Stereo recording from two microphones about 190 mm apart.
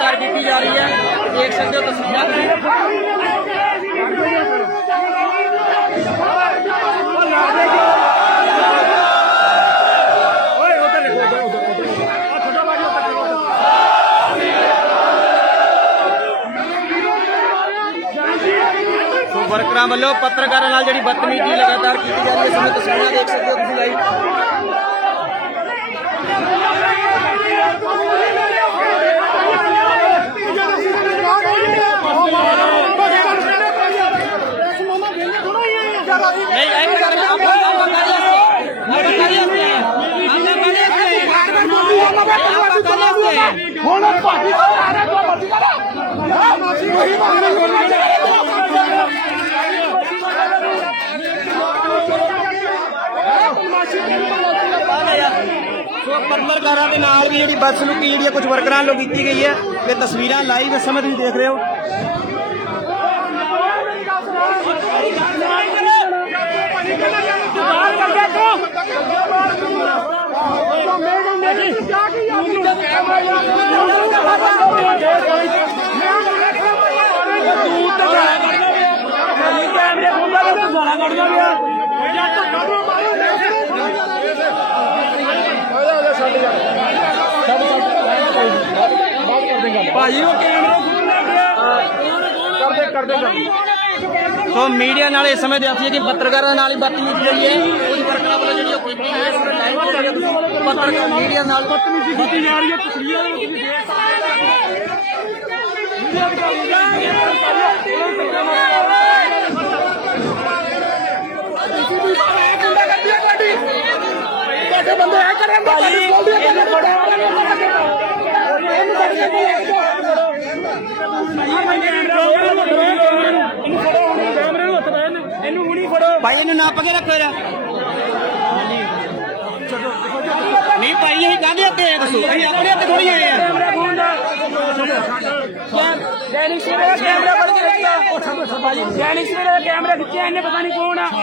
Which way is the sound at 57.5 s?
15° right (ahead or behind).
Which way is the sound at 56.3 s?
30° right (ahead or behind).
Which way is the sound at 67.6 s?
5° right (ahead or behind).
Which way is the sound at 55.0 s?
15° right (ahead or behind).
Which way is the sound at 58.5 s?
Centre (ahead or behind).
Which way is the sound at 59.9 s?
20° left (ahead or behind).